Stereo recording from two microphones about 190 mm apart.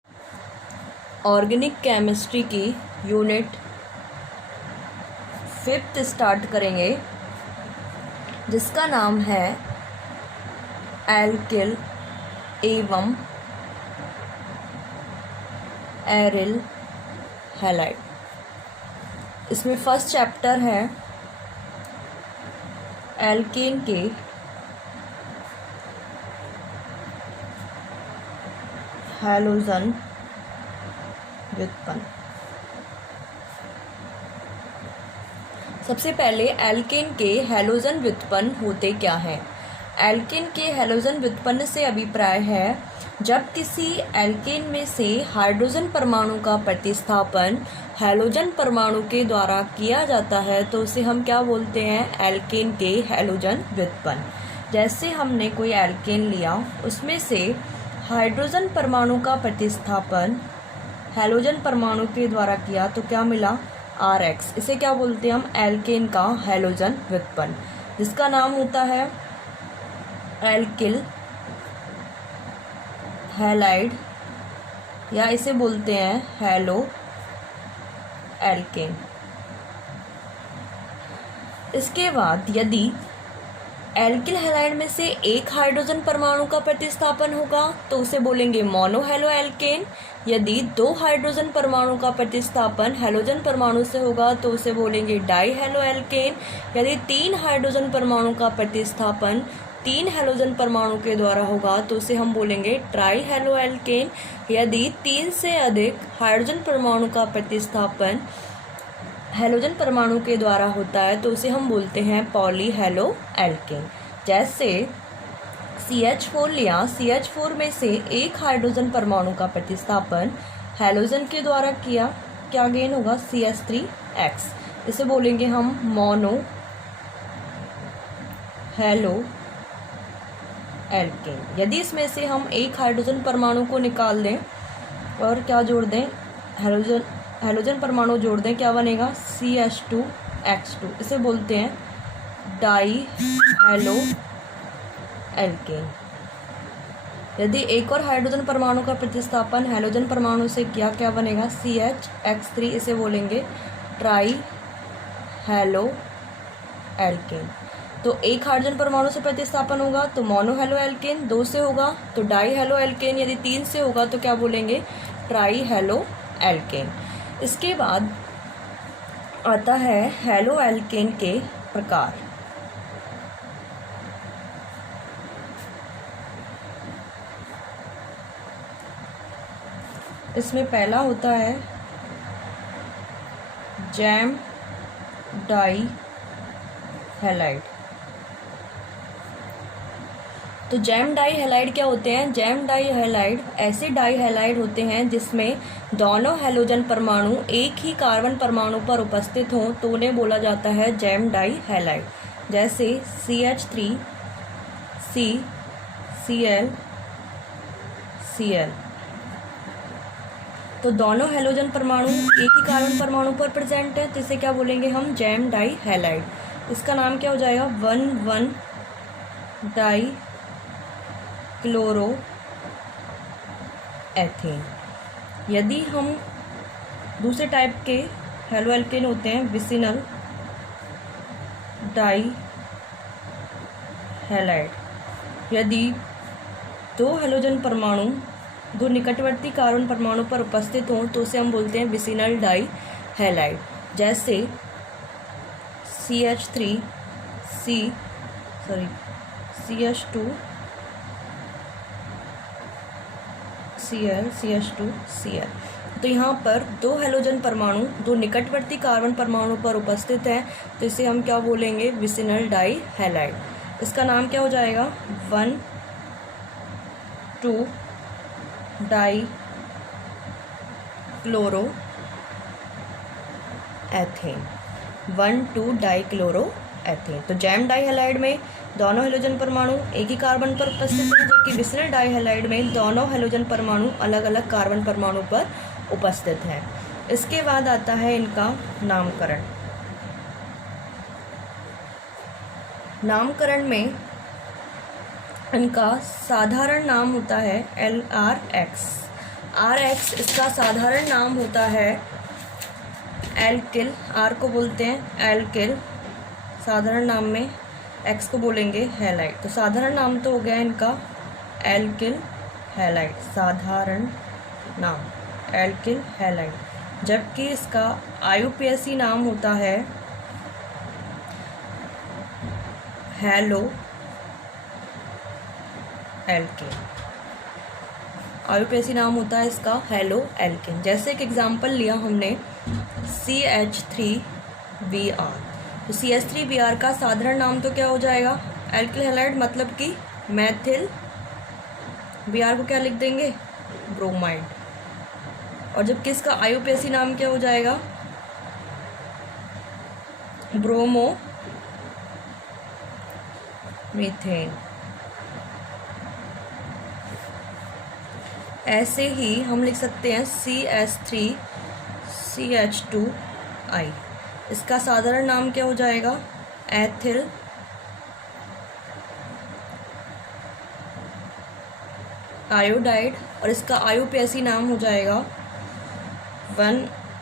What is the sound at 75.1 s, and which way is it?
A woman's voice, 25° left (ahead or behind).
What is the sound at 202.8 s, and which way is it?
A woman's voice, 40° left (ahead or behind).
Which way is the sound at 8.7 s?
20° left (ahead or behind).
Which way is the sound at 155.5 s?
25° left (ahead or behind).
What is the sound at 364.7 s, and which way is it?
A woman's voice, 55° left (ahead or behind).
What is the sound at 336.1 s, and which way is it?
A woman's voice, 55° left (ahead or behind).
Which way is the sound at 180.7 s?
35° left (ahead or behind).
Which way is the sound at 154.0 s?
25° left (ahead or behind).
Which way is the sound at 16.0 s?
20° left (ahead or behind).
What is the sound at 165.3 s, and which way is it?
A woman's voice, 30° left (ahead or behind).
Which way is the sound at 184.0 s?
30° left (ahead or behind).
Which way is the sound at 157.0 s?
25° left (ahead or behind).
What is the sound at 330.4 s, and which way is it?
A woman's voice, 45° left (ahead or behind).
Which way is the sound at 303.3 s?
50° left (ahead or behind).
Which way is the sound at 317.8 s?
50° left (ahead or behind).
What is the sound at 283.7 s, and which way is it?
A woman's voice, 40° left (ahead or behind).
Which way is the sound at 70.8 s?
20° left (ahead or behind).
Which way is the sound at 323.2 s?
50° left (ahead or behind).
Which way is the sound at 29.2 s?
20° left (ahead or behind).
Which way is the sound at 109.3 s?
25° left (ahead or behind).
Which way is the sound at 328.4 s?
50° left (ahead or behind).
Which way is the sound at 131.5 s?
30° left (ahead or behind).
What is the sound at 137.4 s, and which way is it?
A woman's voice, 25° left (ahead or behind).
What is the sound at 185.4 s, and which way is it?
Speech, 35° left (ahead or behind).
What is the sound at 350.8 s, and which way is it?
A woman's voice, 50° left (ahead or behind).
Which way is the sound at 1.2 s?
25° left (ahead or behind).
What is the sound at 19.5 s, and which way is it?
A woman's voice, 25° left (ahead or behind).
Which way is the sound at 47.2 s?
25° left (ahead or behind).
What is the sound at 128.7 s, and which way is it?
Speech, 30° left (ahead or behind).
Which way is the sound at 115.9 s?
25° left (ahead or behind).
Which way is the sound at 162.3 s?
30° left (ahead or behind).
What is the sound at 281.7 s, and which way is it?
A woman's voice, 45° left (ahead or behind).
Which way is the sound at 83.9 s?
30° left (ahead or behind).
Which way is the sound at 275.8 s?
45° left (ahead or behind).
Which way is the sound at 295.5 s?
45° left (ahead or behind).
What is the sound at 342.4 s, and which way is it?
A woman's voice, 50° left (ahead or behind).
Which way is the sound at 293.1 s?
45° left (ahead or behind).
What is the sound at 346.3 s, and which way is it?
A woman's voice, 50° left (ahead or behind).